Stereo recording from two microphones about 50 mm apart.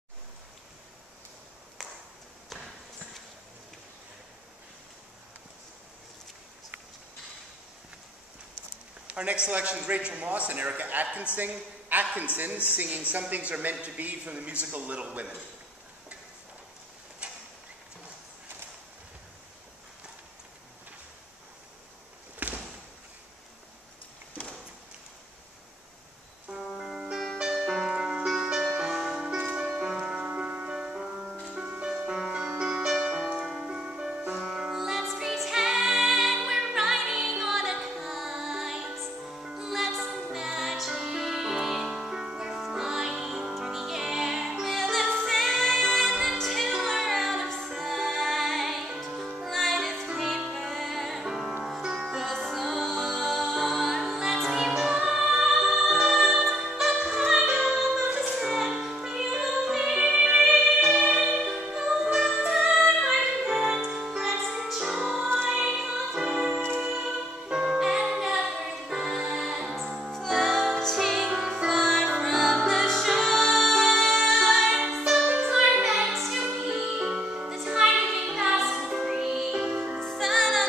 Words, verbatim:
Our next selection is Rachel Moss and Erica Atkinson, Atkinson singing Some Things Are Meant to Be from the musical Little Women.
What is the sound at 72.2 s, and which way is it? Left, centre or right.
Music, centre.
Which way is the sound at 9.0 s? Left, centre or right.
Right.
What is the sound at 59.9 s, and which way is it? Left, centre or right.
Music, centre.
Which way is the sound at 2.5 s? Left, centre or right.
Centre.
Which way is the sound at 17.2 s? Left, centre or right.
Right.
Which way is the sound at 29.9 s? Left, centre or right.
Right.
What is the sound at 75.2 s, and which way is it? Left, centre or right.
Music, right.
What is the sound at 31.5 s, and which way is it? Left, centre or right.
Music, right.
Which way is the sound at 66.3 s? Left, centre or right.
Centre.